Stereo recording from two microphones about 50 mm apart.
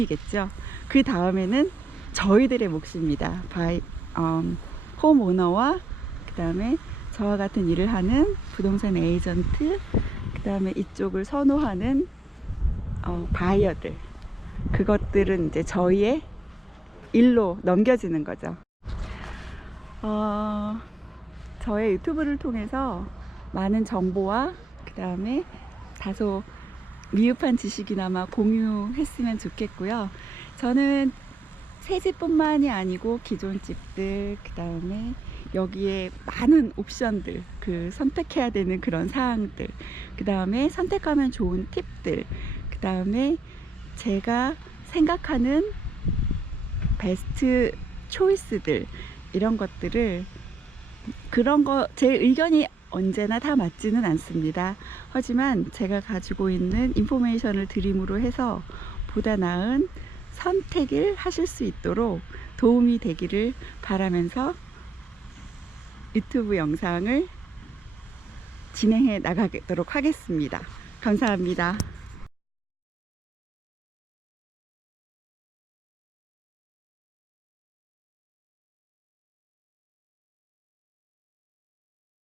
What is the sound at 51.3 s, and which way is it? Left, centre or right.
Speech, left.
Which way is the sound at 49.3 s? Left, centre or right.
Left.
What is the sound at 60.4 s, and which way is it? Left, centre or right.
Speech, left.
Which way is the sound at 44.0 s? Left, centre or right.
Left.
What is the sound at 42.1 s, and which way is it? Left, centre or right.
Speech, left.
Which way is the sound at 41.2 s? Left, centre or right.
Right.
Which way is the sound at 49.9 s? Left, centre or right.
Left.